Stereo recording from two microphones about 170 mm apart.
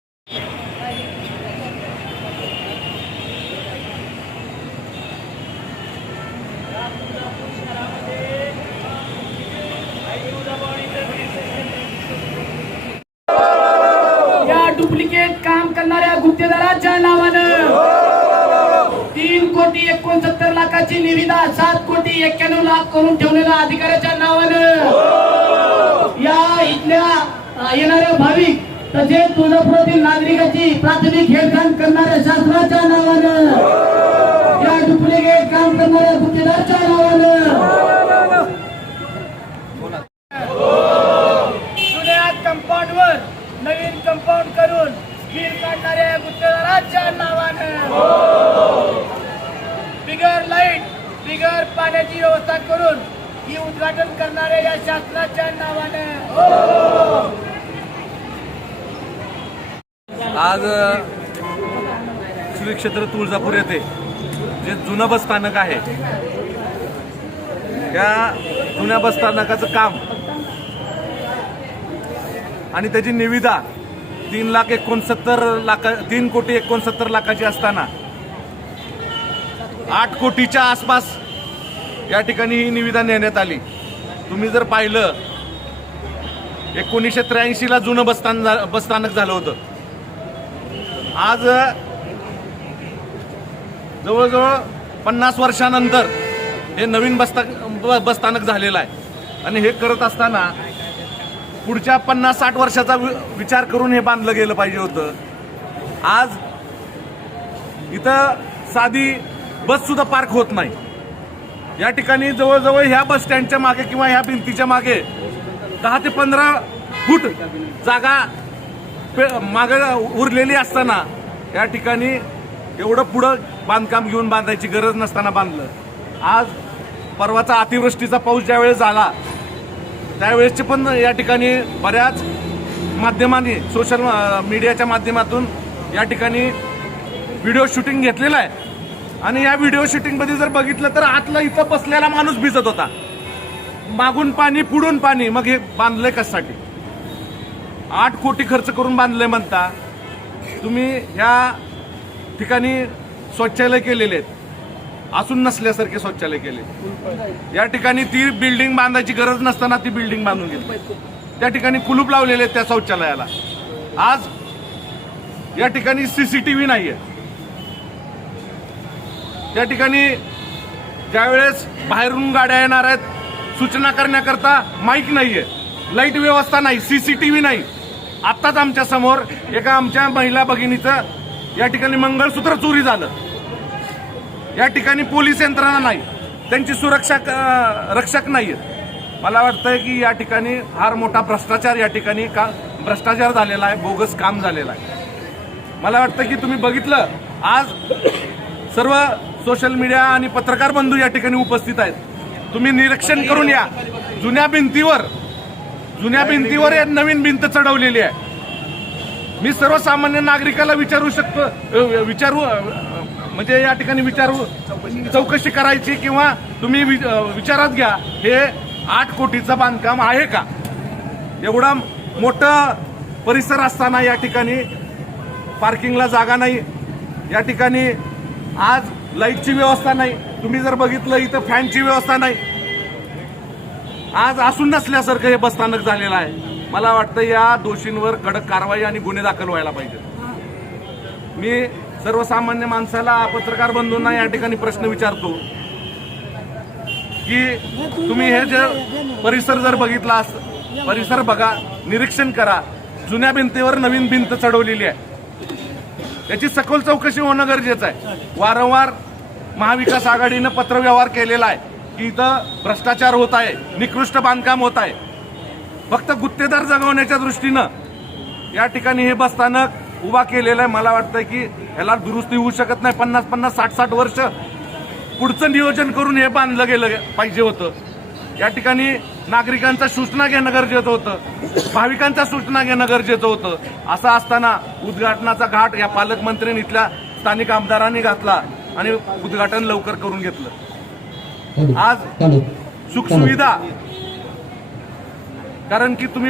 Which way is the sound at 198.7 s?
5° left (ahead or behind).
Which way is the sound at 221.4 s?
5° left (ahead or behind).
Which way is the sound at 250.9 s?
10° left (ahead or behind).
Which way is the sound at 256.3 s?
10° left (ahead or behind).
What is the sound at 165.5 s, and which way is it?
A man's voice, centre (ahead or behind).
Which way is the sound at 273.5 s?
5° left (ahead or behind).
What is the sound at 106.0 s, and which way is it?
A man's voice, 5° right (ahead or behind).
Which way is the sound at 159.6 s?
10° left (ahead or behind).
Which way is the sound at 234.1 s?
Centre (ahead or behind).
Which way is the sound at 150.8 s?
5° right (ahead or behind).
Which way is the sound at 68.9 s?
10° right (ahead or behind).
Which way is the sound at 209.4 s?
5° left (ahead or behind).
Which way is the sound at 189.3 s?
5° left (ahead or behind).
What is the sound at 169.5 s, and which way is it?
A man's voice, 5° left (ahead or behind).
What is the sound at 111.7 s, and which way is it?
A man's voice, 5° right (ahead or behind).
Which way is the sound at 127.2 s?
5° left (ahead or behind).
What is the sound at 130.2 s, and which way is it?
A man's voice, 5° left (ahead or behind).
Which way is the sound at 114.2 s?
5° left (ahead or behind).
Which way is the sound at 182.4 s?
10° left (ahead or behind).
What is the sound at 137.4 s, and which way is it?
A man's voice, 5° left (ahead or behind).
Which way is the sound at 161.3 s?
5° left (ahead or behind).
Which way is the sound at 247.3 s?
Centre (ahead or behind).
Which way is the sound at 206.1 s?
5° left (ahead or behind).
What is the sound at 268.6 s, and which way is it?
A man's voice, 5° left (ahead or behind).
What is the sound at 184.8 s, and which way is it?
A man's voice, centre (ahead or behind).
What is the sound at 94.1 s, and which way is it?
A man's voice, 5° left (ahead or behind).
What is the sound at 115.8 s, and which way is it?
Speech, 10° left (ahead or behind).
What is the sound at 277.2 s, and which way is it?
A man's voice, 5° left (ahead or behind).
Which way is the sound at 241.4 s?
Centre (ahead or behind).